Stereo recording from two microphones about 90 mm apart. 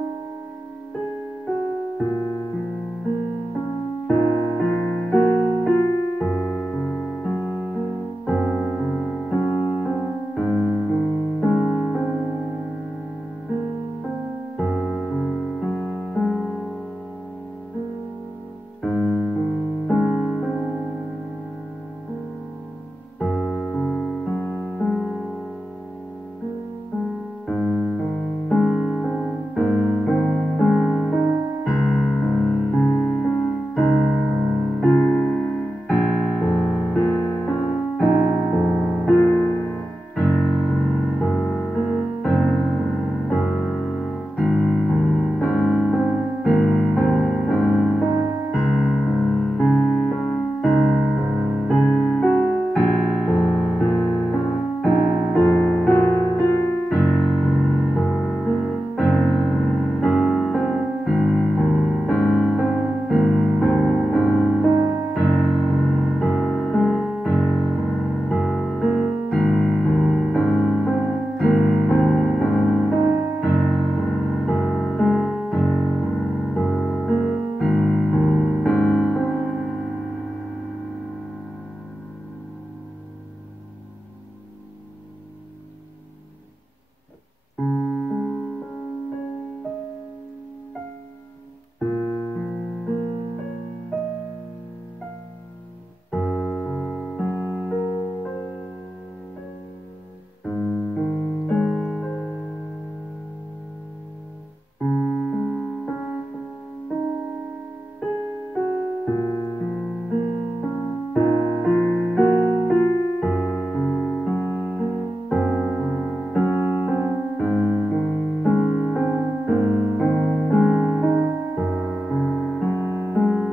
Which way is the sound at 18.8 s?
5° left (ahead or behind).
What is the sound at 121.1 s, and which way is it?
Music, 20° right (ahead or behind).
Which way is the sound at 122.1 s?
10° left (ahead or behind).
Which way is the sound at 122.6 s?
25° left (ahead or behind).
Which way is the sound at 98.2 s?
10° left (ahead or behind).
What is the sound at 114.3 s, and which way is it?
Music, 20° left (ahead or behind).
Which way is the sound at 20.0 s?
10° right (ahead or behind).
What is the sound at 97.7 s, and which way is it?
Music, 15° right (ahead or behind).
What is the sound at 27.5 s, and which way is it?
Music, centre (ahead or behind).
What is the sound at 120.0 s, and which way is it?
Music, 5° left (ahead or behind).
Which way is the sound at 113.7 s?
10° left (ahead or behind).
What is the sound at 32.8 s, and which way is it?
Music, 20° left (ahead or behind).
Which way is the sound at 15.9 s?
10° left (ahead or behind).